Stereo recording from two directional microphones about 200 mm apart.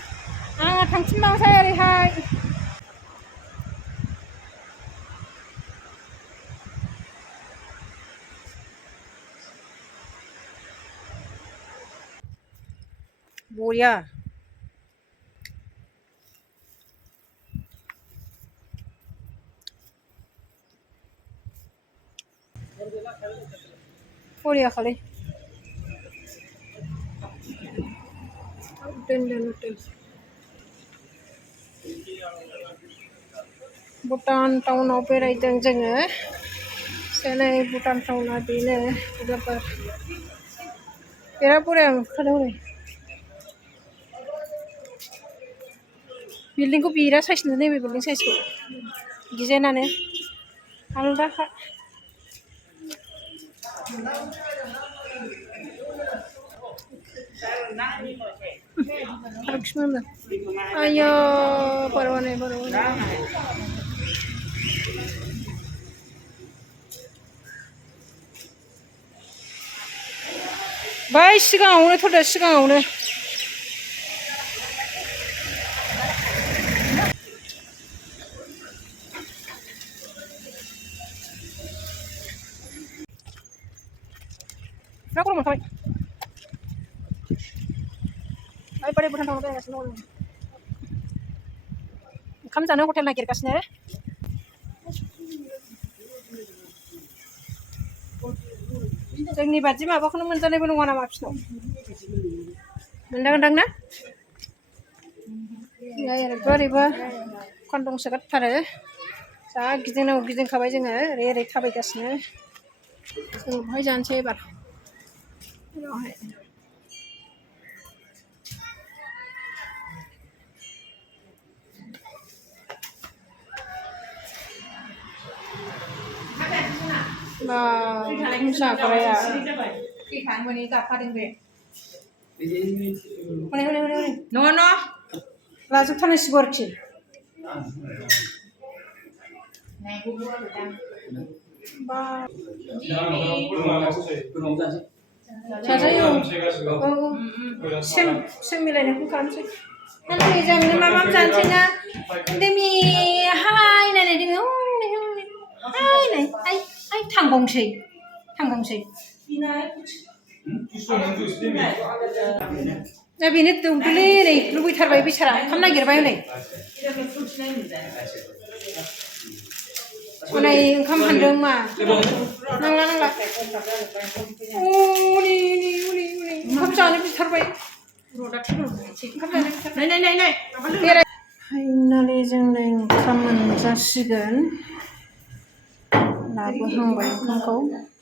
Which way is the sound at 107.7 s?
Centre (ahead or behind).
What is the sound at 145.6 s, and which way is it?
A woman's voice, 20° left (ahead or behind).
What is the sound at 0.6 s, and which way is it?
Speech, 10° left (ahead or behind).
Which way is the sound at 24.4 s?
10° left (ahead or behind).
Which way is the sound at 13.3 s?
5° left (ahead or behind).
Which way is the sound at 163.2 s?
5° right (ahead or behind).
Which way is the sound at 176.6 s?
5° right (ahead or behind).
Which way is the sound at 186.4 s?
10° right (ahead or behind).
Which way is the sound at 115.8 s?
10° right (ahead or behind).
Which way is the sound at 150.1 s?
10° left (ahead or behind).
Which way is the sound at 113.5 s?
15° right (ahead or behind).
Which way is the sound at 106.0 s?
15° left (ahead or behind).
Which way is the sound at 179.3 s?
5° right (ahead or behind).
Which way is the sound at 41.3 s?
10° right (ahead or behind).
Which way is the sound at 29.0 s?
5° left (ahead or behind).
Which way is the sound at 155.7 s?
5° left (ahead or behind).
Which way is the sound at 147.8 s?
15° left (ahead or behind).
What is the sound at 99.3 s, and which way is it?
Speech, centre (ahead or behind).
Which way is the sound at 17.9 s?
45° right (ahead or behind).